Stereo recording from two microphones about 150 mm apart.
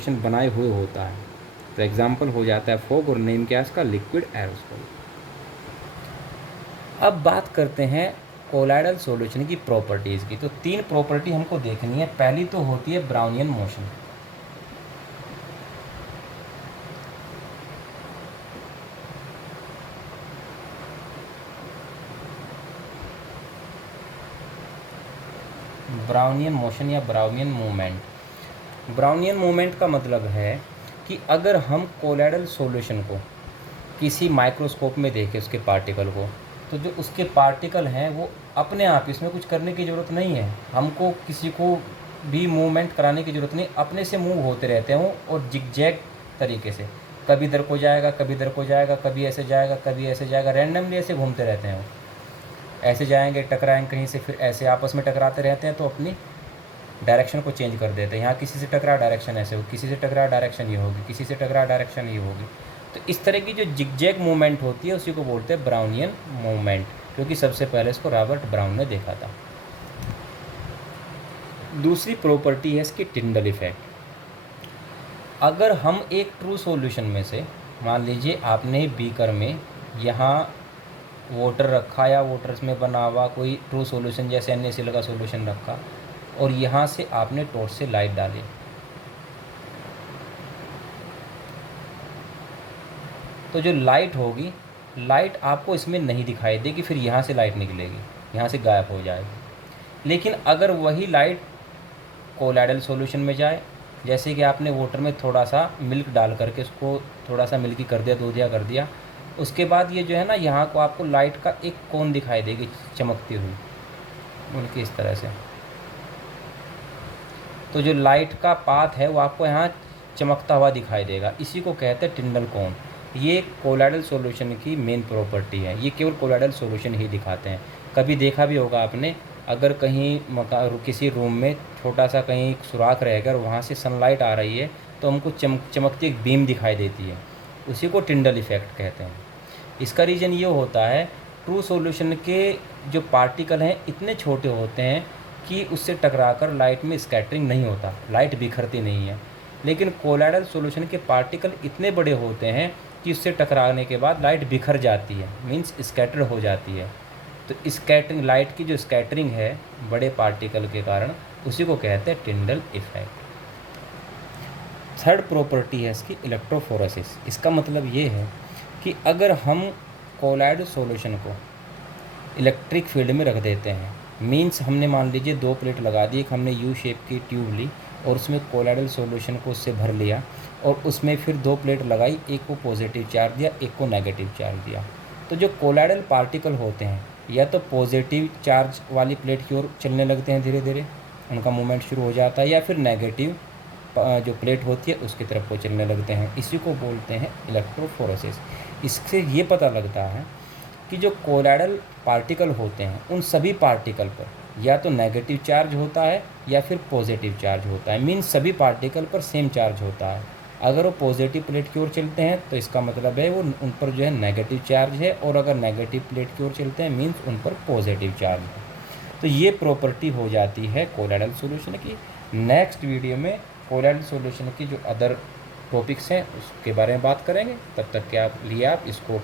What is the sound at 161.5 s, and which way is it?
Speech, 90° right.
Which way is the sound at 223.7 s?
90° right.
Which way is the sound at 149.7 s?
90° right.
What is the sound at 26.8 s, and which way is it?
Speech, 70° right (ahead or behind).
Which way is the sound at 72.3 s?
90° right.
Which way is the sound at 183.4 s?
70° right (ahead or behind).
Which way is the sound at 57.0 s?
90° right.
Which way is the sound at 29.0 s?
80° right.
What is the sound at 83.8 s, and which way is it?
Speech, 90° right.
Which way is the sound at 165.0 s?
65° right (ahead or behind).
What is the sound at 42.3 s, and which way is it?
Speech, 90° right.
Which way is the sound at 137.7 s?
90° right.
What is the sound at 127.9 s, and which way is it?
Speech, 90° right.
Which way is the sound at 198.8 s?
75° right (ahead or behind).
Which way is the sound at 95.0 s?
90° right.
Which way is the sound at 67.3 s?
90° right.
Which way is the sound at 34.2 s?
90° right.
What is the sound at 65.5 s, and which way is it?
A man's voice, 90° right.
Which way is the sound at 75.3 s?
90° right.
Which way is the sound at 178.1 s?
80° right.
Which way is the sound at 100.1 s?
90° right.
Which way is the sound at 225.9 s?
90° right.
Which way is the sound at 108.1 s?
90° right.